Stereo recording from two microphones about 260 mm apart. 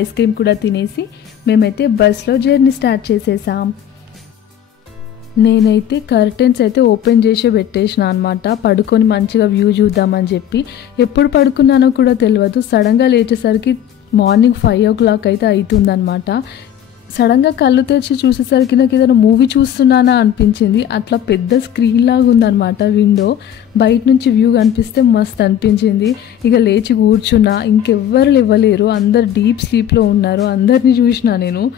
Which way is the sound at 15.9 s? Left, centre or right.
Left.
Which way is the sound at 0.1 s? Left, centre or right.
Left.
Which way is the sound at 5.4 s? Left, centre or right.
Left.